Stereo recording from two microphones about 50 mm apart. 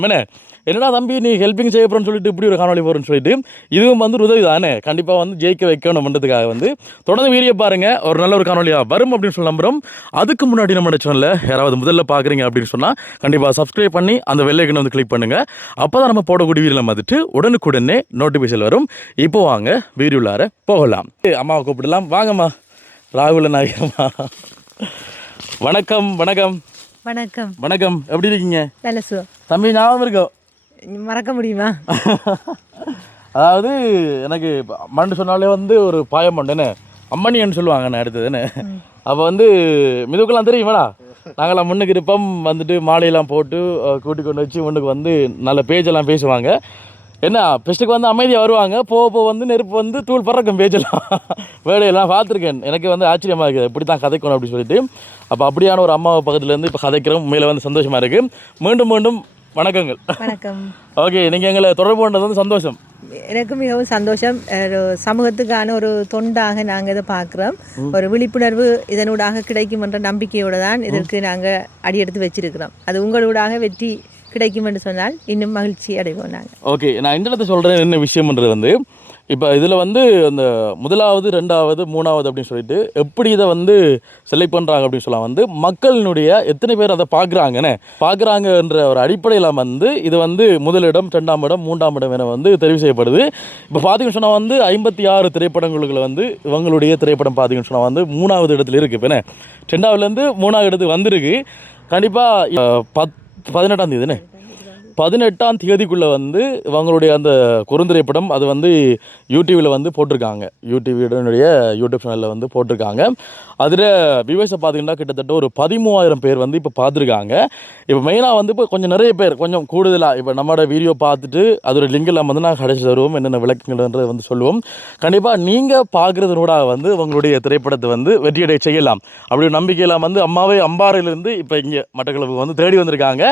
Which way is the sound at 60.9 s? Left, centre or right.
Left.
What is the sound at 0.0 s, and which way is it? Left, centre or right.
Speech, left.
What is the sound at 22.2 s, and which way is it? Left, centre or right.
A man's voice, left.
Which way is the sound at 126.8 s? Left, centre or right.
Left.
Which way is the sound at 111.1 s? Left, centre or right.
Left.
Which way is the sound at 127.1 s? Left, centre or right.
Left.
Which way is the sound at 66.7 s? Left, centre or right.
Left.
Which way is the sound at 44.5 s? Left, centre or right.
Left.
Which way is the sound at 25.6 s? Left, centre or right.
Left.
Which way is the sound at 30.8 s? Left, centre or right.
Left.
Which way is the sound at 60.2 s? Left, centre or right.
Left.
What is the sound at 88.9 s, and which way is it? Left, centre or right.
Speech, left.